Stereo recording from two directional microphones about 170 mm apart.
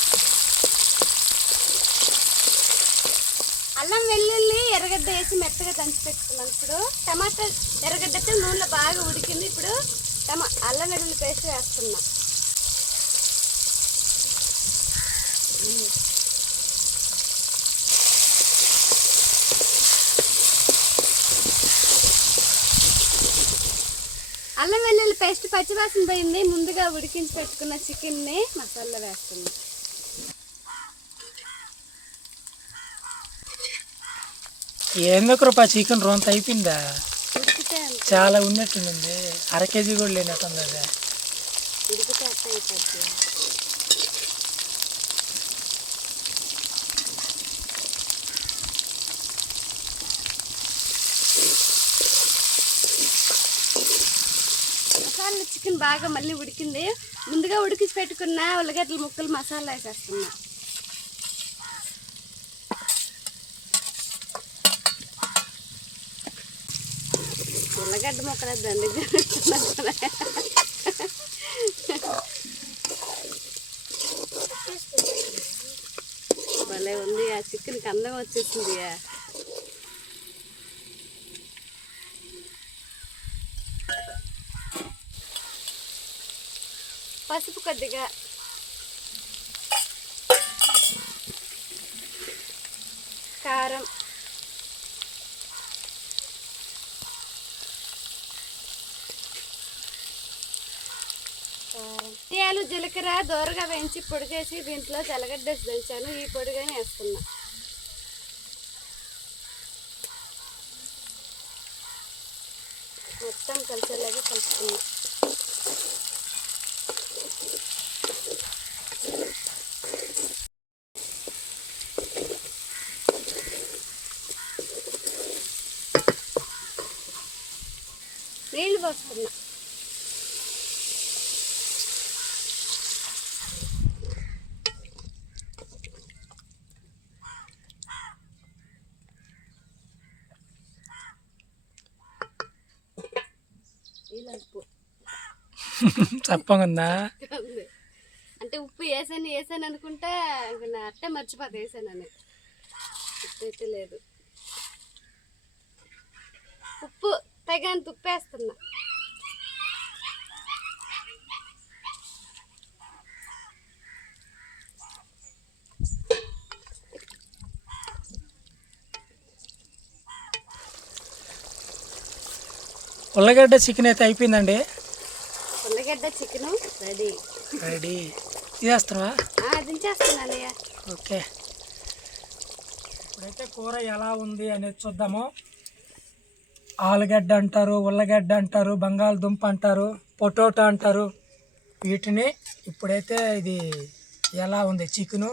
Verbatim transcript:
అల్లం వెల్లుల్లి ఎర్రగడ్డ వేసి మెత్తగా దంచి పెట్టుకున్నాను. ఇప్పుడు టమాటా ఎర్రగడ్డ అయితే నూనెలో బాగా ఉడికింది. ఇప్పుడు టమా అల్లం వెల్లుల్లి పేస్ట్ వేస్తున్నా. అల్లం వెల్లుల్లి పేస్ట్ పచ్చివాసన పోయింది. ముందుగా ఉడికించి పెట్టుకున్న చికెన్ని మసాలా వేస్తున్నా. ఎందుకు రూపాయ చికెన్ రొంత అయిపోయిందా? చాలా ఉన్నట్టుంది. అర కేజీ కూడా లేనట్టుంది. అదే మసాలా చికెన్ బాగా మళ్ళీ ఉడికింది. ముందుగా ఉడికించి పెట్టుకున్న ఉల్లగడ్డల ముక్కలు మసాలా వేసేస్తున్నా. ఉల్లగడ్డ ముక్కలు దండి భలే ఉంది. ఆ చికెన్కి అందం వచ్చేసింది. పసుపు కొద్దిగా, కారం, ధనియాలు, జీలకర్ర దోరగా వేయించి పొడి చేసి దీంట్లో తెల్లగడ్డ దంచాను. ఈ పొడిగానే వేస్తున్నా. మొత్తం కలిసేలాగా కలుపుతున్నా. నీళ్ళు పోస్తున్నా. చప్పగా అంటే ఉప్పు వేసాను వేసాను అనుకుంటా అట్టే మర్చిపోతే వేసానని. ఉప్పు అయితే లేదు. ఉప్పు తగినంత ఉప్పు వేస్తున్నా. ఉల్లగడ్డ చికెన్ అయితే అయిపోయిందండి. ఉల్లగడ్డ చికెన్ రెడీ రెడీ చేస్తున్నావా? దించేస్తున్నాను. ఓకే, ఇప్పుడైతే కూర ఎలా ఉంది అనేది చూద్దాము. ఆలుగడ్డ అంటారు, ఉల్లగడ్డ అంటారు, బంగాళదుంప అంటారు, పొటాటో అంటారు. వీటిని ఇప్పుడైతే ఇది ఎలా ఉంది చికెను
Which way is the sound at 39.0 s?
5° left (ahead or behind).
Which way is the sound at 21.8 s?
30° left (ahead or behind).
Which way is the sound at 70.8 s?
Centre (ahead or behind).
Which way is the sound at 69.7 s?
5° right (ahead or behind).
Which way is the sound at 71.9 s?
Centre (ahead or behind).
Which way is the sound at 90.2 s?
15° right (ahead or behind).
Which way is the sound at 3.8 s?
25° left (ahead or behind).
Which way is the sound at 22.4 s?
30° left (ahead or behind).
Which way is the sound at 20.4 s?
30° left (ahead or behind).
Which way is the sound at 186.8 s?
15° left (ahead or behind).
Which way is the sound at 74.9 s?
45° left (ahead or behind).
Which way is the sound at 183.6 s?
15° left (ahead or behind).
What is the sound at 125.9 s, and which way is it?
Frying, 35° left (ahead or behind).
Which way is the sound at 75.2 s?
25° left (ahead or behind).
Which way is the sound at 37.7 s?
Centre (ahead or behind).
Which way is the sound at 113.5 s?
10° left (ahead or behind).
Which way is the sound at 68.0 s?
Centre (ahead or behind).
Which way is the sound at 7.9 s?
5° right (ahead or behind).